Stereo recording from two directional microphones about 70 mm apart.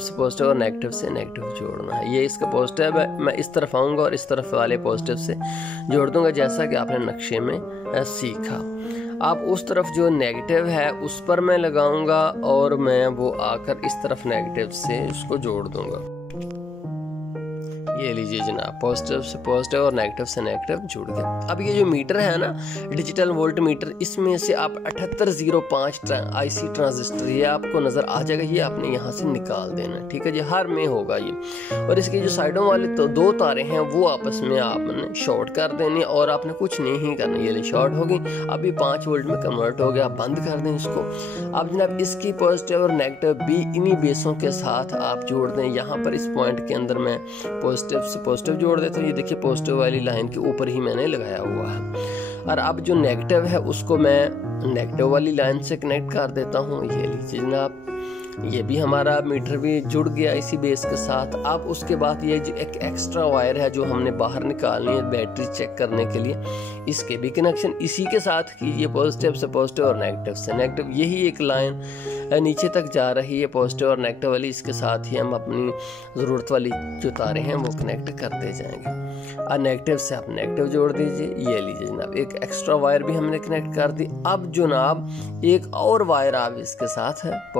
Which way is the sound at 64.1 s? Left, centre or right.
Left.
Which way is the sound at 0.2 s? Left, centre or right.
Centre.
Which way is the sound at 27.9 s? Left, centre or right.
Left.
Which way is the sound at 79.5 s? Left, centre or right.
Left.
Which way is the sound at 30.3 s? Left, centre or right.
Left.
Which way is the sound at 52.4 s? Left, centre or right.
Left.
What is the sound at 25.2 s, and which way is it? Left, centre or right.
Speech, left.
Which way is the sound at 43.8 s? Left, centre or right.
Left.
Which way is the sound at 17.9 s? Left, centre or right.
Centre.